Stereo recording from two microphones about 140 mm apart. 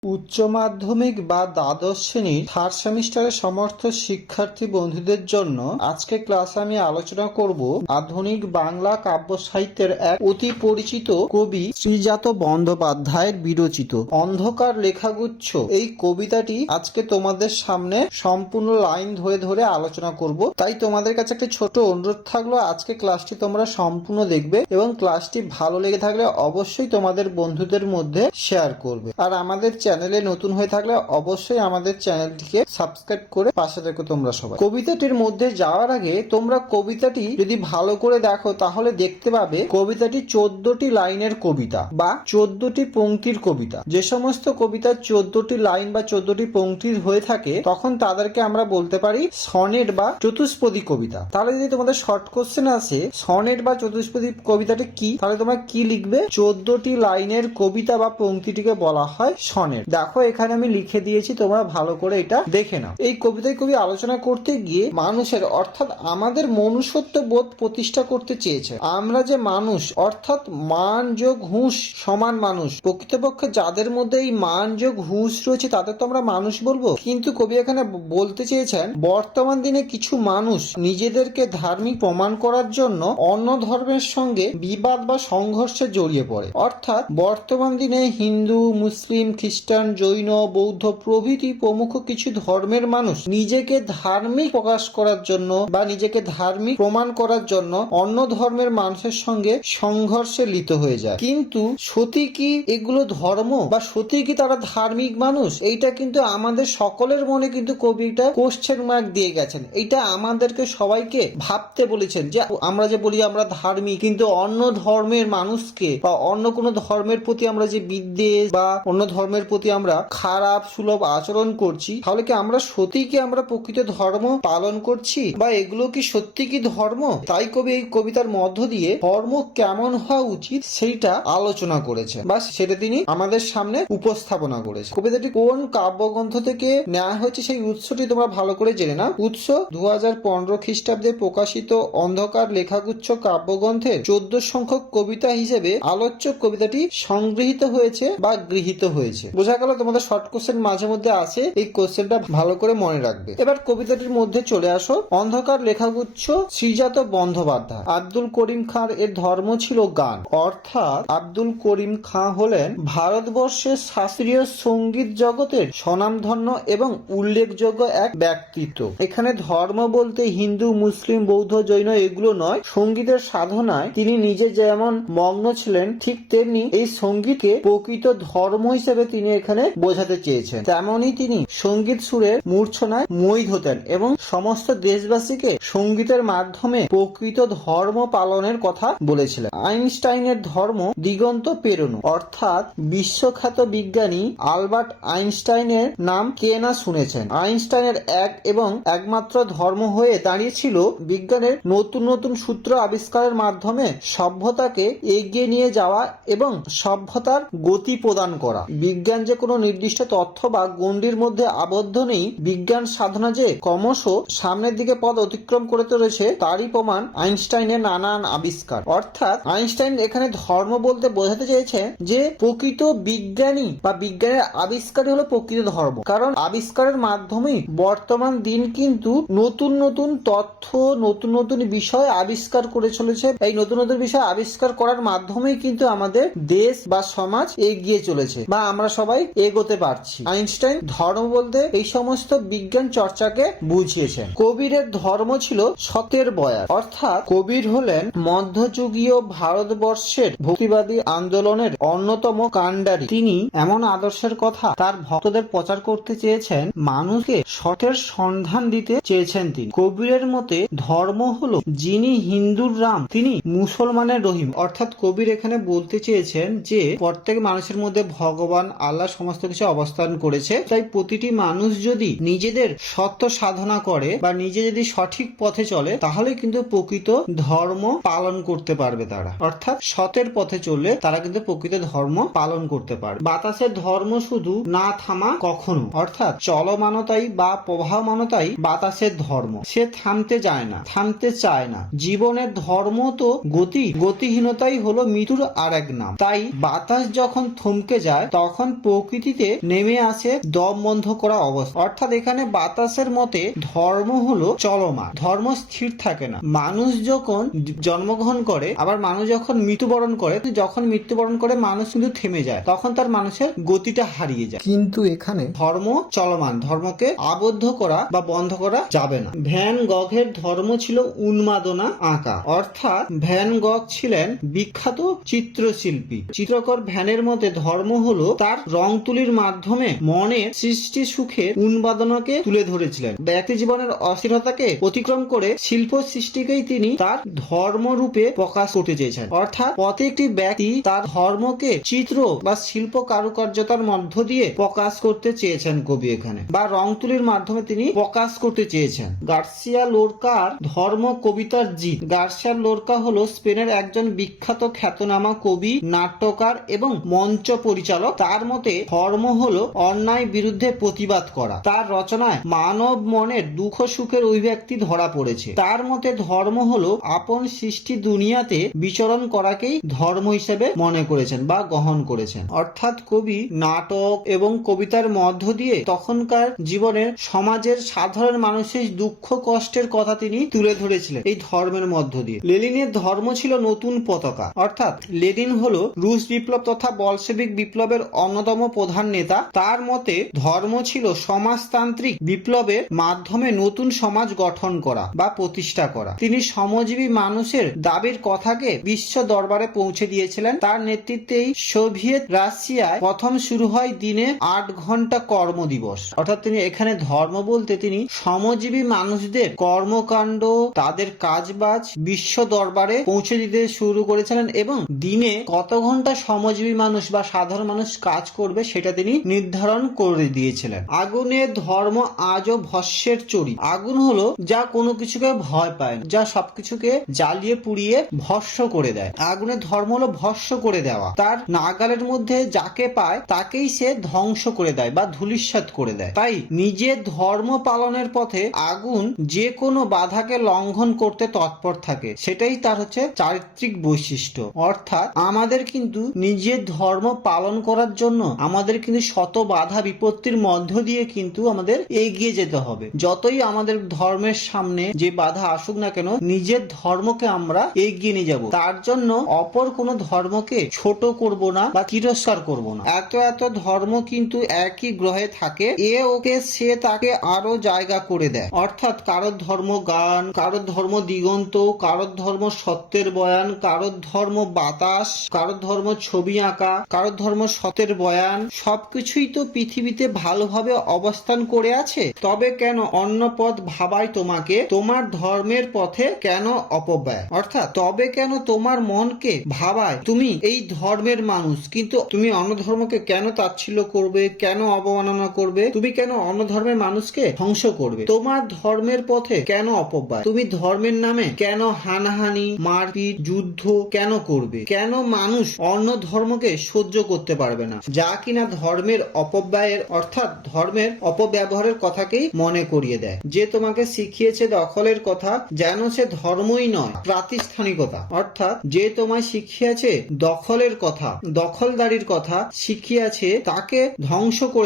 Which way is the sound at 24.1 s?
35° left (ahead or behind).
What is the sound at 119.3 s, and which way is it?
Speech, 35° left (ahead or behind).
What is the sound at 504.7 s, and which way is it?
Speech, 60° left (ahead or behind).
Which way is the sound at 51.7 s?
20° left (ahead or behind).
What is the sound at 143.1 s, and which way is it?
Speech, 45° left (ahead or behind).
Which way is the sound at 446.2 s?
40° left (ahead or behind).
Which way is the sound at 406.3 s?
45° left (ahead or behind).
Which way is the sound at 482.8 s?
50° left (ahead or behind).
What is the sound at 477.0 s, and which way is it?
Speech, 55° left (ahead or behind).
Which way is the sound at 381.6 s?
45° left (ahead or behind).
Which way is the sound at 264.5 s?
45° left (ahead or behind).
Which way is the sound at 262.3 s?
25° left (ahead or behind).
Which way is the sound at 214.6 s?
25° left (ahead or behind).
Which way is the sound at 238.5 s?
30° left (ahead or behind).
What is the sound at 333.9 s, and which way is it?
Speech, 50° left (ahead or behind).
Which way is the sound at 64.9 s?
40° left (ahead or behind).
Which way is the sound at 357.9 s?
50° left (ahead or behind).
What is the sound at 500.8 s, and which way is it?
Speech, 55° left (ahead or behind).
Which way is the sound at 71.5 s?
30° left (ahead or behind).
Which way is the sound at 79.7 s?
35° left (ahead or behind).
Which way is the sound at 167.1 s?
25° left (ahead or behind).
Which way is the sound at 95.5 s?
35° left (ahead or behind).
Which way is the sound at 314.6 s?
20° left (ahead or behind).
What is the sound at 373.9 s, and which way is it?
Speech, 35° left (ahead or behind).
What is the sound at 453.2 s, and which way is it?
Speech, 45° left (ahead or behind).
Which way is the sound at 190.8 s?
25° left (ahead or behind).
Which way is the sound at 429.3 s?
50° left (ahead or behind).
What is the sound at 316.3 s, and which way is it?
Speech, 60° left (ahead or behind).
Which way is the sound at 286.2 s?
40° left (ahead or behind).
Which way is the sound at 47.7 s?
25° left (ahead or behind).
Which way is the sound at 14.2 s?
35° left (ahead or behind).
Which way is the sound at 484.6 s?
55° left (ahead or behind).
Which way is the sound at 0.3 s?
40° left (ahead or behind).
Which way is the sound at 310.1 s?
45° left (ahead or behind).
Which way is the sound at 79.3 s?
25° left (ahead or behind).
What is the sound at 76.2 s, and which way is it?
Speech, 40° left (ahead or behind).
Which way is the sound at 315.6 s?
50° left (ahead or behind).